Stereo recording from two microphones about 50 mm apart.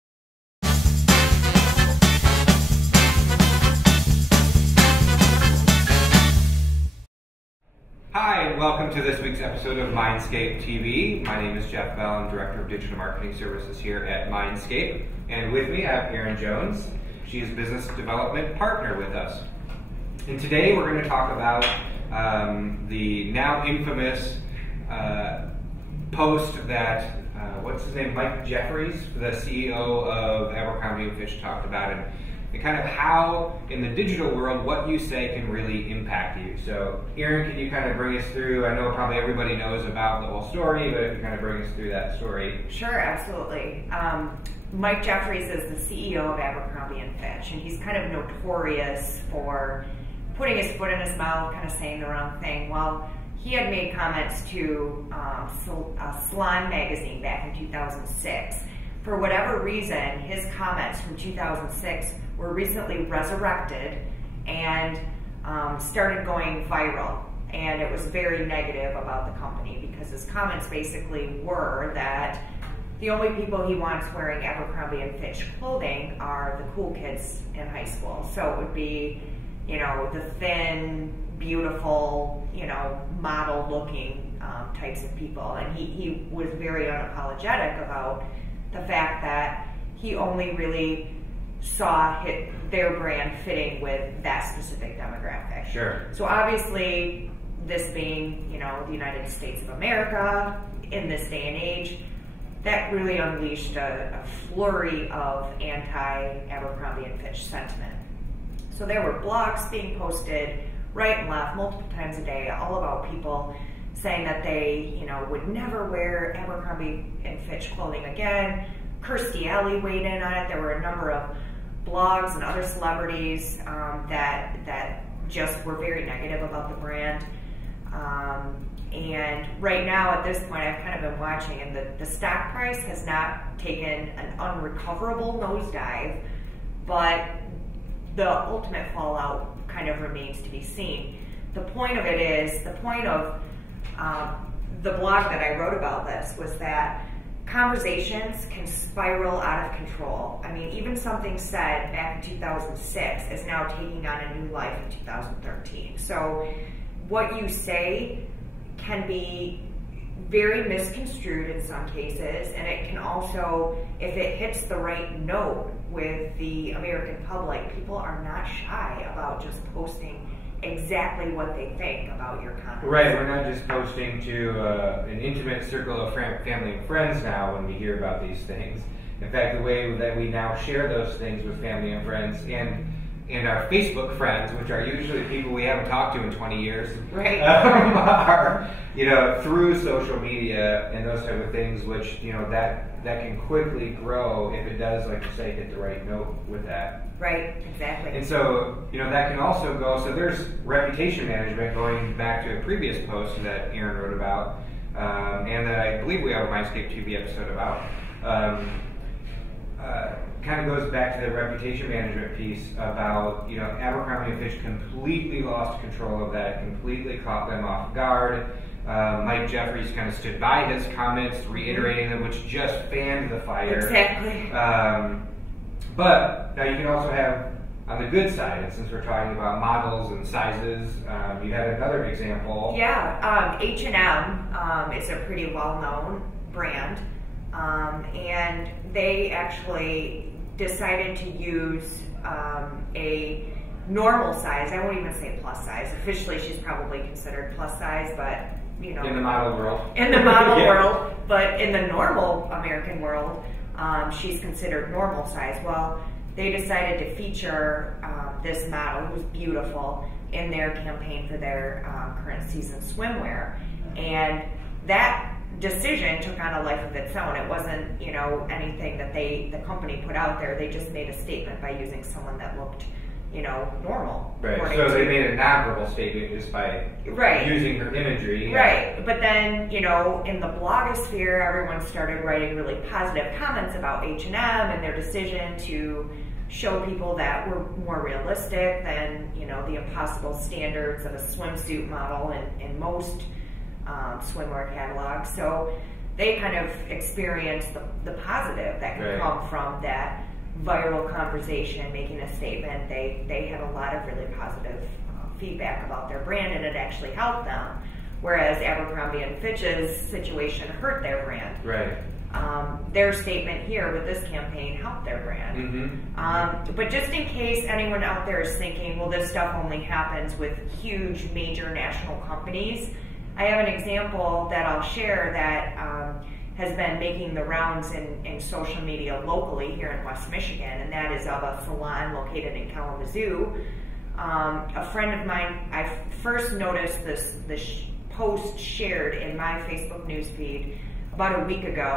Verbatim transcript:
Hi, and welcome to this week's episode of Mindscape T V. My name is Jeff Bell. I'm Director of Digital Marketing Services here at Mindscape. And with me, I have Erin Jones. She is Business Development Partner with us. And today we're going to talk about um, the now infamous uh, post that, uh, what's his name, Mike Jeffries, the C E O of Abercrombie and Fitch, talked about, and, and kind of how, in the digital world, what you say can really impact you. So, Erin, can you kind of bring us through, I know probably everybody knows about the whole story, but if you kind of bring us through that story. Sure, absolutely. Um, Mike Jeffries is the C E O of Abercrombie and Fitch, and he's kind of notorious for putting his foot in his mouth, kind of saying the wrong thing. Well, he had made comments to um, uh, Salon magazine back in two thousand six. For whatever reason, his comments from two thousand six were recently resurrected and um, started going viral. And it was very negative about the company because his comments basically were that the only people he wants wearing Abercrombie and Fitch clothing are the cool kids in high school. So it would be, you know, the thin, beautiful, you know, model-looking um, types of people. And he, he was very unapologetic about the fact that he only really saw hit their brand fitting with that specific demographic. Sure. So obviously, this being, you know, the United States of America in this day and age, that really unleashed a, a flurry of anti-Abercrombie and Fitch sentiment. So there were blogs being posted right and left multiple times a day, all about people saying that they, you know, would never wear Abercrombie and Fitch clothing again. Kirstie Alley weighed in on it. There were a number of blogs and other celebrities um, that that just were very negative about the brand. Um, and right now, at this point, I've kind of been watching, and the, the stock price has not taken an unrecoverable nosedive, but the ultimate fallout kind of remains to be seen. The point of it is, the point of um, the blog that I wrote about this was that conversations can spiral out of control. I mean, even something said back in two thousand six is now taking on a new life in two thousand thirteen. So what you say can be very misconstrued in some cases, and it can also, if it hits the right note with the American public, people are not shy about just posting exactly what they think about your content. Right, we're not just posting to uh, an intimate circle of family and friends now when we hear about these things. In fact, the way that we now share those things with family and friends, and and our Facebook friends, which are usually people we haven't talked to in twenty years, right? Um, are, you know, through social media and those type of things, which, you know, that that can quickly grow if it does, like you say, hit the right note with that. Right, exactly. And so, you know, that can also go, so there's reputation management, going back to a previous post that Aaron wrote about, um, and that I believe we have a Mindscape T V episode about. Um, uh, kind of goes back to the reputation management piece about, you know, Abercrombie and Fitch completely lost control of that, completely caught them off guard. Uh, Mike Jeffries kind of stood by his comments, reiterating them, which just fanned the fire. Exactly. Um, but now you can also have, on the good side, and since we're talking about models and sizes, um, you had another example. Yeah, um, H and M um, is a pretty well-known brand, um, and they actually decided to use um, a normal size. I won't even say plus size. Officially, she's probably considered plus size, but you know, in the model world, in the model yeah. world, but in the normal American world, um, she's considered normal size. Well, they decided to feature um, this model, who's beautiful, in their campaign for their um, current season swimwear, and that decision took on a life of its own. It wasn't, you know, anything that they, the company put out there. They just made a statement by using someone that looked, you know, normal. Right. So they made a nonverbal statement just by right. using her imagery. Right. But then, you know, in the blogosphere, everyone started writing really positive comments about H and M and their decision to show people that were more realistic than, you know, the impossible standards of a swimsuit model in, in most um, swimwear catalogs. So they kind of experienced the, the positive that can right. come from that viral conversation, making a statement. They they had a lot of really positive uh, feedback about their brand, and it actually helped them. Whereas Abercrombie and Fitch's situation hurt their brand. Right. Um, their statement here with this campaign helped their brand. Mm-hmm. um, but just in case anyone out there is thinking, well, this stuff only happens with huge, major national companies, I have an example that I'll share that um, has been making the rounds in, in social media locally here in West Michigan, and that is of a salon located in Kalamazoo. Um, a friend of mine, I first noticed this, this post shared in my Facebook newsfeed about a week ago.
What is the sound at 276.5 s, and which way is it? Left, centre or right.
A woman's voice, centre.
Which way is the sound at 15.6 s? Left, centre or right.
Left.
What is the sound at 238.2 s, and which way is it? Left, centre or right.
A woman's voice, left.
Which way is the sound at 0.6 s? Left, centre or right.
Centre.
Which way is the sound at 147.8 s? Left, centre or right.
Left.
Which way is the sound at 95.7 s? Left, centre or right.
Left.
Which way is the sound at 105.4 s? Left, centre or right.
Left.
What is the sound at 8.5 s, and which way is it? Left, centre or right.
A man's voice, left.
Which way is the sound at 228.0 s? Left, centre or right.
Left.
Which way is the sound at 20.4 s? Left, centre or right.
Left.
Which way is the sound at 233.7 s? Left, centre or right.
Left.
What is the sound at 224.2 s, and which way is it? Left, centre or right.
Speech, left.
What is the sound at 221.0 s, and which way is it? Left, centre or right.
Speech, right.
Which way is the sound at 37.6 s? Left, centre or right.
Left.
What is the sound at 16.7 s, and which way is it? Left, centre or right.
A man's voice, left.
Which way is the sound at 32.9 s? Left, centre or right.
Left.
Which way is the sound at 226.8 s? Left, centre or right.
Left.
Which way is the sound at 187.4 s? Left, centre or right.
Left.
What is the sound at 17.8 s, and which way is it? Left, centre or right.
A man's voice, left.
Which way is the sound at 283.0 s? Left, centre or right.
Left.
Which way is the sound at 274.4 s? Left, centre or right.
Left.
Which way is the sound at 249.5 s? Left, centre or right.
Left.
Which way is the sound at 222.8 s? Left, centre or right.
Left.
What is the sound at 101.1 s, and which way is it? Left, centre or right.
Music, left.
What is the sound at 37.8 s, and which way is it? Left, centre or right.
A man's voice, left.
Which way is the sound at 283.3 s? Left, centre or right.
Left.